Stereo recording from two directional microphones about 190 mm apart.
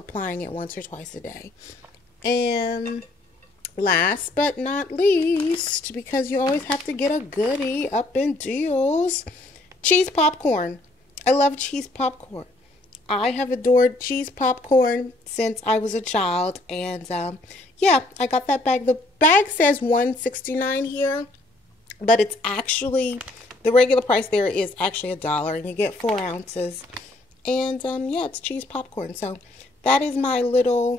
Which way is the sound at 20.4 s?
10° left (ahead or behind).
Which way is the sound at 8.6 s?
40° left (ahead or behind).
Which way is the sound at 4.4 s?
5° left (ahead or behind).